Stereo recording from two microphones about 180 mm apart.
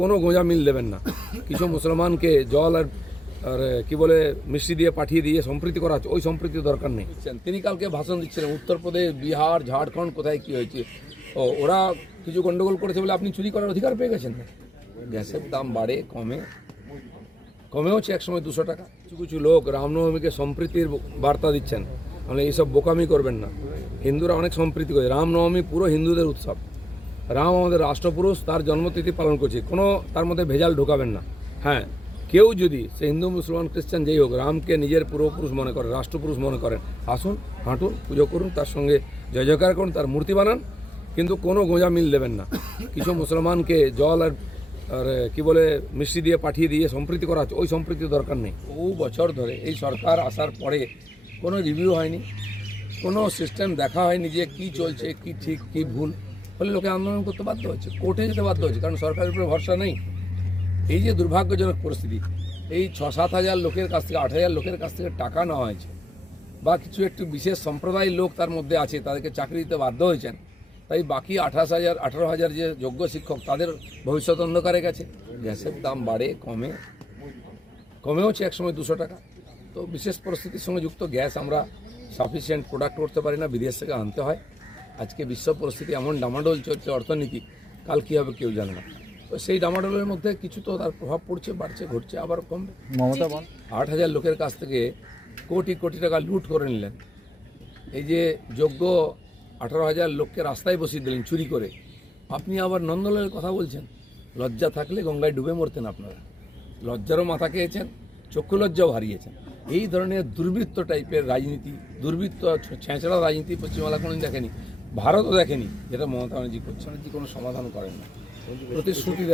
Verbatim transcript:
কোনো গোঁজা মিল দেবেন না। কিছু মুসলমানকে জল আর আর কি বলে মিষ্টি দিয়ে পাঠিয়ে দিয়ে সম্প্রীতি করা হচ্ছে, ওই সম্প্রীতি দরকার নেই। তিনি কালকে ভাষণ দিচ্ছিলেন উত্তরপ্রদেশ, বিহার, ঝাড়খণ্ড কোথায় কী হয়েছে, ও ওরা কিছু গণ্ডগোল করেছে বলে আপনি চুরি করার অধিকার পেয়ে গেছেন না। গ্যাসের দাম বাড়ে, কমে কমেও হচ্ছে একসময় দুশো টাকা। কিছু কিছু লোক রামনবমীকে সম্প্রীতির বার্তা দিচ্ছেন, মানে এইসব বোকামি করবেন না। হিন্দুরা অনেক সম্প্রীতি করে, রামনবমী পুরো হিন্দুদের উৎসব। রাম আমাদের রাষ্ট্রপুরুষ, তার জন্মতিথি পালন করছি, কোনো তার মধ্যে ভেজাল ঢোকাবেন না। হ্যাঁ, কেউ যদি সে হিন্দু, মুসলমান, খ্রিস্টান যেই হোক, রামকে নিজের পূর্বপুরুষ মনে করে, রাষ্ট্রপুরুষ মনে করেন, আসুন, হাঁটুন, পুজো করুন, তার সঙ্গে জয় জয়কার করুন, তার মূর্তি বানান, কিন্তু কোনো গোঁজা মিল দেবেন না। কিছু মুসলমানকে জল আর আর কি বলে মিষ্টি দিয়ে পাঠিয়ে দিয়ে সম্প্রীতি করা হচ্ছে, ওই সম্প্রীতি দরকার নেই। বহু বছর ধরে এই সরকার আসার পরে কোনো রিভিউ হয়নি, কোনো সিস্টেম দেখা হয়নি যে কী চলছে, কী ঠিক কী ভুল, ফলে লোকে আন্দোলন করতে বাধ্য হচ্ছে, কোর্টে যেতে বাধ্য হচ্ছে, কারণ সরকারের উপরে ভরসা নেই। এই যে দুর্ভাগ্যজনক পরিস্থিতি, এই ছ সাত হাজার লোকের কাছ থেকে, আট হাজার লোকের কাছ থেকে টাকা নেওয়া হয়েছে, বা কিছু একটু বিশেষ সম্প্রদায়ের লোক তার মধ্যে আছে, তাদেরকে চাকরি দিতে বাধ্য হয়েছেন, তাই বাকি আঠাশ হাজার আঠারো হাজার যে যোগ্য শিক্ষক, তাদের ভবিষ্যৎ অন্ধকারে গেছে। গ্যাসের দাম বাড়ে, কমে কমেও হচ্ছে একসময় দুশো টাকা। তো বিশেষ পরিস্থিতির সঙ্গে যুক্ত গ্যাস আমরা সাফিসিয়েন্ট প্রোডাক্ট করতে পারি না, বিদেশ থেকে আনতে হয়। আজকে বিশ্ব পরিস্থিতি এমন ডামাডোল চলছে, অর্থনীতি, কাল কী হবে কেউ জানে না। তো সেই ডামাডোলের মধ্যে কিছু তো তার প্রভাব পড়ছে, বাড়ছে, ঘটছে, আবার কমবে। মমতা আট হাজার লোকের কাছ থেকে কোটি কোটি টাকা লুট করে নিলেন। এই যে যোগ্য আঠারো হাজার লোককে রাস্তায় বসিয়ে দিলেন চুরি করে, আপনি আবার নন্দলালের কথা বলছেন। লজ্জা থাকলে গঙ্গায় ডুবে মরতেন আপনারা। লজ্জারও মাথা খেয়েছেন, চক্ষু লজ্জাও হারিয়েছেন। এই ধরনের দুর্বৃত্ত টাইপের রাজনীতি, দুর্বৃত্ত ছেঁচড়া রাজনীতি পশ্চিমবাংলা কোনোদিন দেখেনি, ভারতও দেখেনি, যেটা মমতা ব্যানার্জি করছে। কোনো সমাধান করেন না, প্রতিশ্রুতি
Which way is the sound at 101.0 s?
30° left (ahead or behind).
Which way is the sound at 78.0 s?
5° left (ahead or behind).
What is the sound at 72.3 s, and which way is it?
Speech, 5° left (ahead or behind).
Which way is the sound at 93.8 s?
25° left (ahead or behind).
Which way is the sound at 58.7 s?
Centre (ahead or behind).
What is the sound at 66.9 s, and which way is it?
Speech, 35° left (ahead or behind).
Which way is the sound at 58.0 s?
20° left (ahead or behind).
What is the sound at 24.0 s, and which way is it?
A man's voice, centre (ahead or behind).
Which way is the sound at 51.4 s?
15° left (ahead or behind).